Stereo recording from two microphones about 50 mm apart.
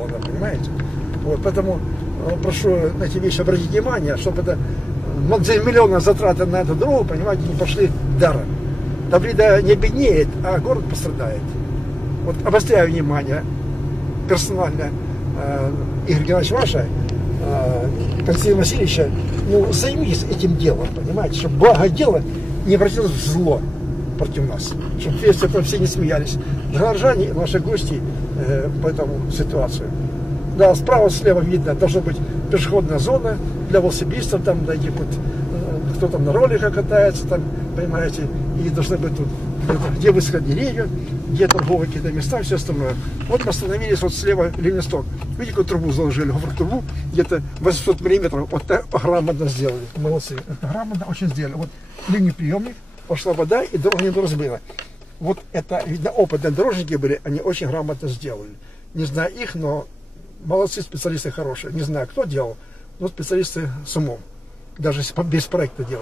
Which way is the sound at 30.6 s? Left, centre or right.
Centre.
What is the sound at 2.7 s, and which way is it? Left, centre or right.
A man's voice, left.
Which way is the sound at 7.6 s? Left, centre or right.
Centre.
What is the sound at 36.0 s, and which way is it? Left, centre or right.
Speech, centre.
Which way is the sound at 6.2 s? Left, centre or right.
Left.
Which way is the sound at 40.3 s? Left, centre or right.
Centre.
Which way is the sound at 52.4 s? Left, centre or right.
Centre.